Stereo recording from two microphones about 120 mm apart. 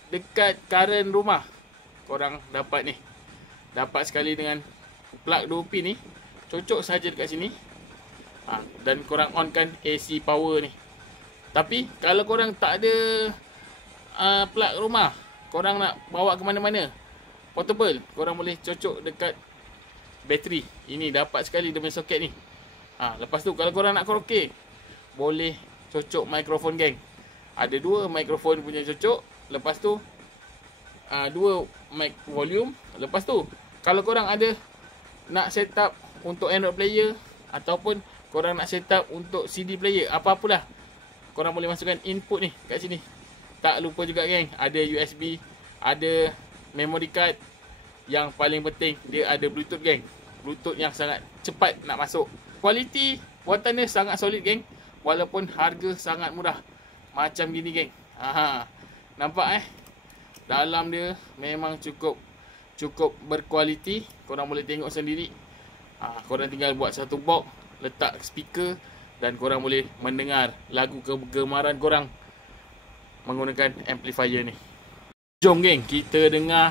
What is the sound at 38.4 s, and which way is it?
Speech, 40° left (ahead or behind).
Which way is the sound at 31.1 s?
50° left (ahead or behind).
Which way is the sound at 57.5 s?
40° left (ahead or behind).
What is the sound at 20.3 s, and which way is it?
Speech, 50° left (ahead or behind).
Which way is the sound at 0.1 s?
35° left (ahead or behind).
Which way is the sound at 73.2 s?
25° left (ahead or behind).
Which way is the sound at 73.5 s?
40° left (ahead or behind).